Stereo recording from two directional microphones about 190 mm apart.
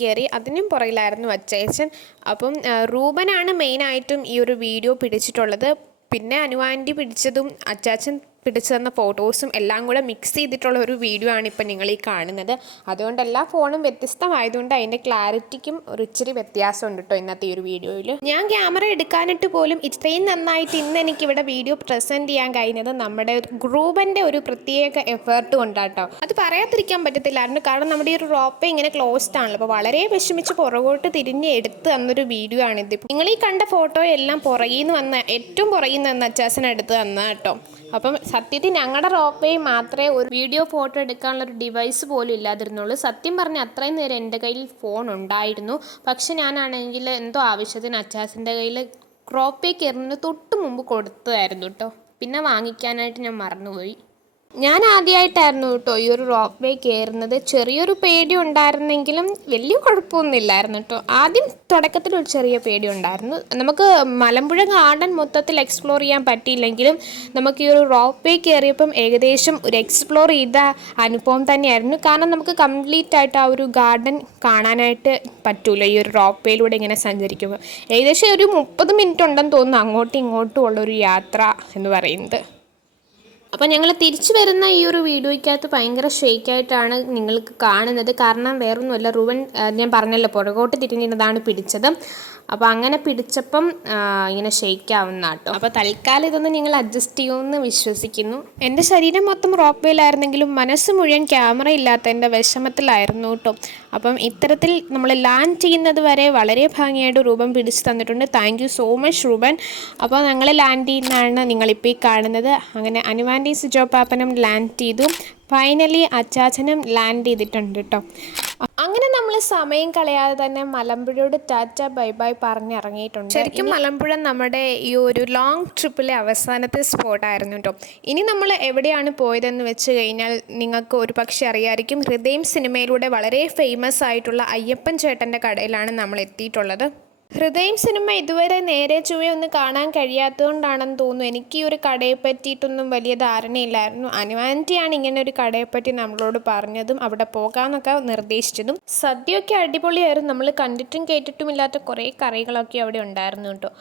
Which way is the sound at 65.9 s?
25° right (ahead or behind).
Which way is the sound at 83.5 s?
30° right (ahead or behind).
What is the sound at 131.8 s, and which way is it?
A woman's voice, 40° right (ahead or behind).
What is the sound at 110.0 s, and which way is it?
Speech, 30° right (ahead or behind).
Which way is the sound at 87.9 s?
20° right (ahead or behind).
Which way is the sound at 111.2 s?
35° right (ahead or behind).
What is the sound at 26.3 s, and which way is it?
A woman's voice, 40° right (ahead or behind).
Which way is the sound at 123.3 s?
45° right (ahead or behind).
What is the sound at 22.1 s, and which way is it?
A woman's voice, 35° right (ahead or behind).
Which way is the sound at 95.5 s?
30° right (ahead or behind).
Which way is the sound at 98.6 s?
40° right (ahead or behind).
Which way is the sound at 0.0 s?
45° right (ahead or behind).